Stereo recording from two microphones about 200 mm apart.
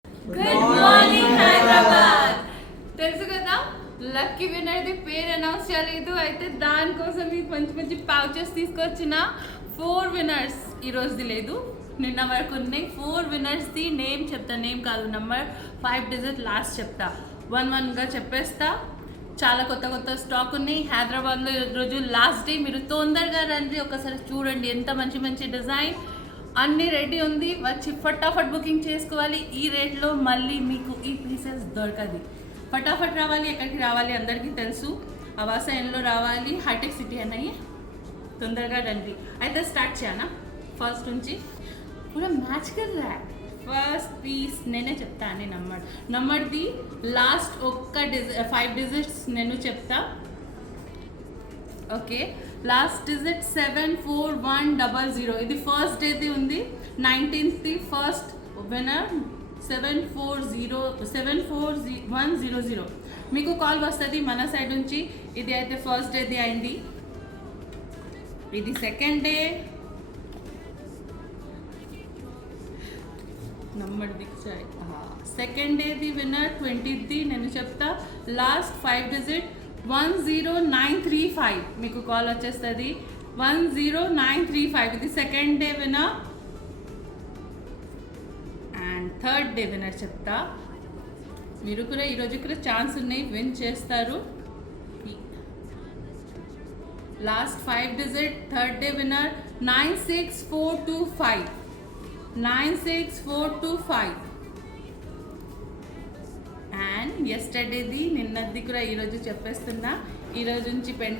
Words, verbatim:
Good morning Hyderabad. తెలుసు కదా lucky విన్నర్ది పేరు అనౌన్స్ చేయలేదు, అయితే దానికోసం మంచి మంచి పౌచెస్ తీసుకొచ్చిన. ఫోర్ విన్నర్స్ ఈరోజుది లేదు, నిన్న వరకు ఉన్నాయి. ఫోర్ విన్నర్స్ది నేమ్ చెప్తా, నేమ్ కాదు నెంబర్, ఫైవ్ డిజిట్ లాస్ట్ చెప్తా, వన్ వన్గా చెప్పేస్తా. చాలా కొత్త కొత్త స్టాక్ ఉన్నాయి. హైదరాబాద్లో ఈరోజు లాస్ట్ డే, మీరు తొందరగా రండి, ఒకసారి చూడండి ఎంత మంచి మంచి డిజైన్ అన్నీ రెడీ ఉంది. వచ్చి ఫటాఫట్ బుకింగ్ చేసుకోవాలి. ఈ రేట్లో మళ్ళీ మీకు ఈ పీసెస్ దొరకదు. ఫటాఫట్ రావాలి. ఎక్కడికి రావాలి అందరికీ తెలుసు, అవాసయంలో రావాలి, హైటెక్ సిటీ అన్నయ్యి, తొందరగా రండి. అయితే స్టార్ట్ చేయనా ఫస్ట్ నుంచి, పూరా మ్యాచ్ కర్రా. ఫస్ట్ పీస్ నేనే చెప్తాను నంబర్ నంబర్ది లాస్ట్ ఒక్క డిజి ఫైవ్ డిజిట్స్ నేను చెప్తా. Okay, last digit seven four one double zero. ఇది ఫస్ట్ డేది ఉంది, నైన్టీన్త్ది first winner seven four zero seven four G one zero zero. మీకు కాల్ వస్తుంది మన సైడ్ నుంచి. ఇది అయితే ఫస్ట్ డేది అయింది. ఇది second day number దిక్చాయి. Second డేది winner ట్వంటీది నేను చెప్తా. Last five digit one zero nine three five. మీకు కాల్ వచ్చేస్తుంది one zero nine three five. ఇది second day winner. And third day winner చెప్తా. మీరు కూడా ఈరోజు కూడా ఛాన్స్ ఉన్నాయి, విన్ చేస్తారు. Last five digit third day winner nine six four two five. nine six four two five. And ఎస్టర్డేది నిన్నది కూడా ఈరోజు చెప్పేస్తున్నా. ఈరోజు నుంచి పెండింగ్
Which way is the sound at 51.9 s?
10° left (ahead or behind).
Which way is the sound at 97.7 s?
20° left (ahead or behind).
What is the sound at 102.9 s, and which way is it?
A woman's voice, 15° left (ahead or behind).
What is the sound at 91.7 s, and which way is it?
A woman's voice, 20° left (ahead or behind).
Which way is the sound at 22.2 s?
5° left (ahead or behind).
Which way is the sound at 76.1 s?
20° left (ahead or behind).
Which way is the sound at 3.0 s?
5° left (ahead or behind).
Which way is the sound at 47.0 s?
20° left (ahead or behind).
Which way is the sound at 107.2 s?
15° left (ahead or behind).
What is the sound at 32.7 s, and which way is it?
A woman's voice, 15° left (ahead or behind).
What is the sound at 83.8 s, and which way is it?
A woman's voice, 15° left (ahead or behind).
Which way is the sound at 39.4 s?
10° left (ahead or behind).